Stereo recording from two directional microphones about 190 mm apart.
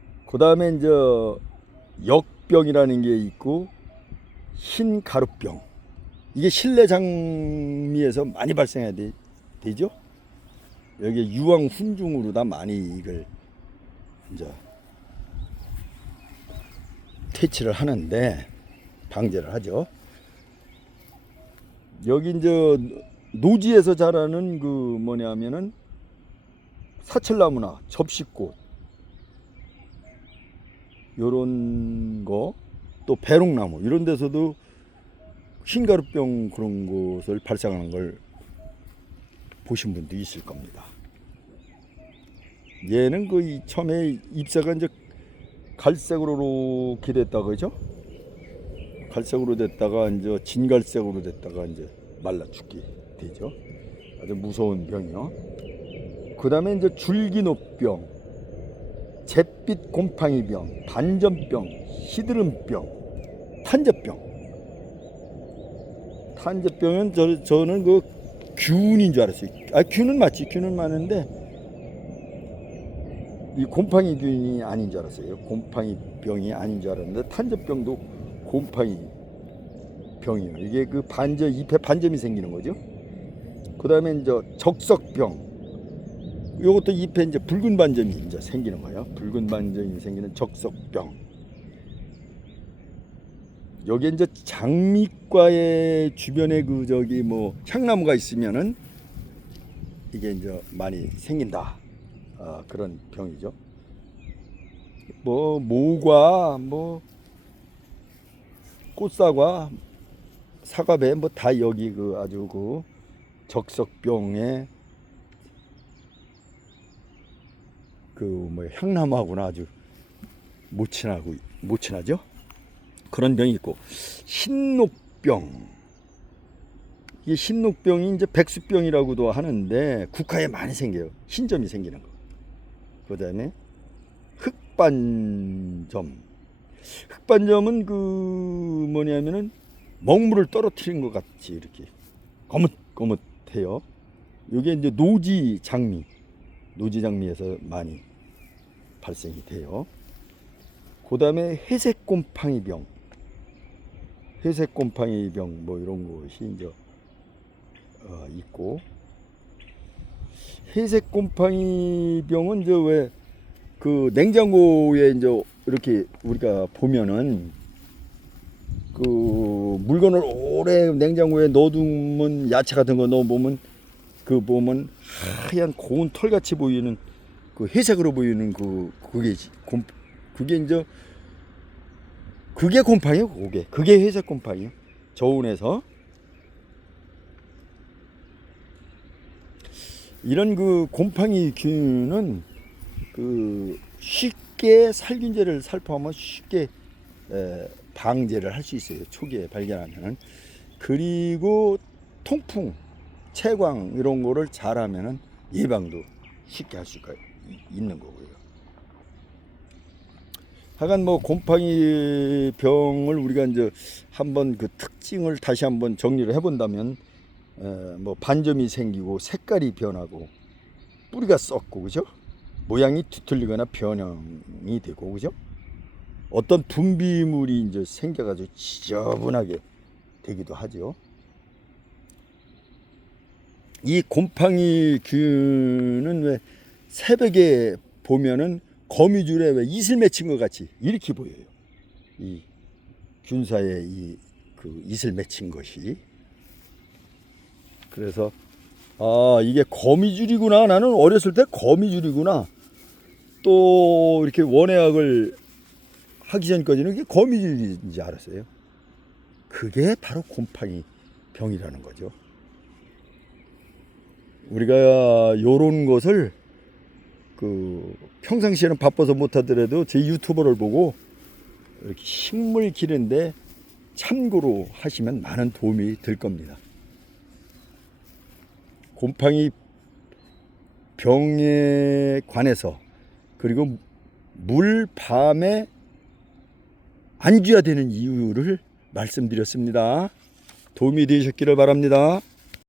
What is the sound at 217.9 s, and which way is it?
Speech, 5° right (ahead or behind).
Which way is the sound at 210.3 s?
Centre (ahead or behind).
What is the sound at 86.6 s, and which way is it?
Speech, 10° right (ahead or behind).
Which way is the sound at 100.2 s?
10° right (ahead or behind).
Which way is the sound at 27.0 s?
5° right (ahead or behind).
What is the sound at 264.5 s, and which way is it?
Speech, 10° right (ahead or behind).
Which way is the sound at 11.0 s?
5° right (ahead or behind).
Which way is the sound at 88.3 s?
5° right (ahead or behind).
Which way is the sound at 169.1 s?
5° left (ahead or behind).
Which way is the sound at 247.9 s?
5° left (ahead or behind).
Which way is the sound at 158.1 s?
5° right (ahead or behind).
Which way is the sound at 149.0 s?
5° right (ahead or behind).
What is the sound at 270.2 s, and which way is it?
A man's voice, 15° right (ahead or behind).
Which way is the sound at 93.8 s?
5° right (ahead or behind).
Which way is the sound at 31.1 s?
10° right (ahead or behind).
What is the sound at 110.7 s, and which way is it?
Speech, 5° right (ahead or behind).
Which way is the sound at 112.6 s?
5° right (ahead or behind).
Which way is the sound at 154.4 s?
5° right (ahead or behind).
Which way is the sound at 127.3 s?
5° right (ahead or behind).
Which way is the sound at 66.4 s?
5° right (ahead or behind).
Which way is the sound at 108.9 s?
5° right (ahead or behind).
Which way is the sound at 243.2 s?
5° right (ahead or behind).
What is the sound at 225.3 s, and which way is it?
A man's voice, centre (ahead or behind).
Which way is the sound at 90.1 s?
10° right (ahead or behind).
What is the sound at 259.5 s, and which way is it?
Speech, 15° right (ahead or behind).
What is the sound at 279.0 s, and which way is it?
A man's voice, 10° right (ahead or behind).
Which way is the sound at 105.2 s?
5° right (ahead or behind).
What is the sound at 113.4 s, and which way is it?
Speech, 5° right (ahead or behind).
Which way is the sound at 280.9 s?
10° right (ahead or behind).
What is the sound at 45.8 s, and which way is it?
A man's voice, 5° right (ahead or behind).